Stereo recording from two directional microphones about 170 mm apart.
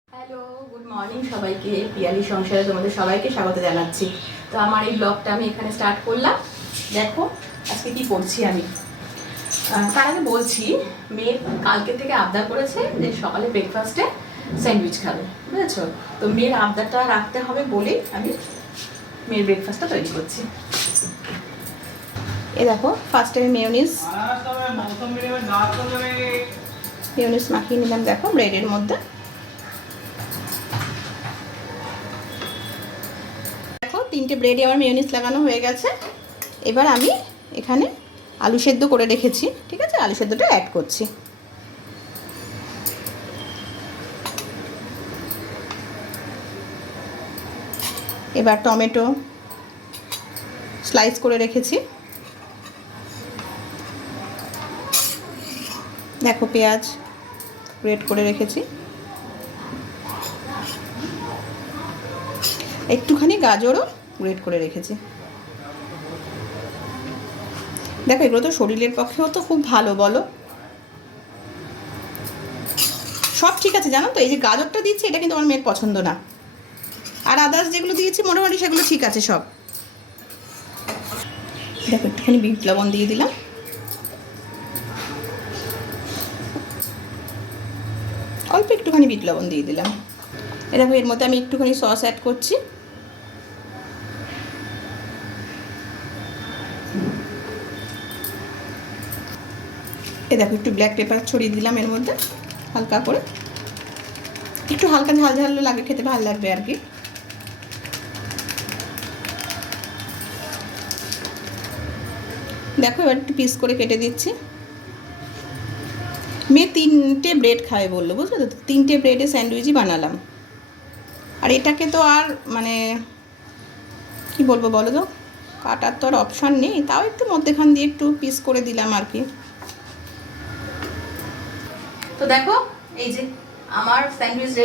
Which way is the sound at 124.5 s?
30° left (ahead or behind).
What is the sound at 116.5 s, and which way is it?
A woman's voice, 40° left (ahead or behind).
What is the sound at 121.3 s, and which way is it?
A woman's voice, 30° left (ahead or behind).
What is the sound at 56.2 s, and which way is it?
A woman's voice, 35° left (ahead or behind).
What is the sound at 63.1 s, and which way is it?
Speech, 30° left (ahead or behind).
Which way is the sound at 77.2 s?
35° left (ahead or behind).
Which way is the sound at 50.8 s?
25° left (ahead or behind).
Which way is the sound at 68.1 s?
30° left (ahead or behind).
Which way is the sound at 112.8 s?
35° left (ahead or behind).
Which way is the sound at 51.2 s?
25° left (ahead or behind).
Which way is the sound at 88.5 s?
30° left (ahead or behind).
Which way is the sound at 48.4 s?
25° left (ahead or behind).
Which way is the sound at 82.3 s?
40° left (ahead or behind).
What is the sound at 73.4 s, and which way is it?
A woman's voice, 35° left (ahead or behind).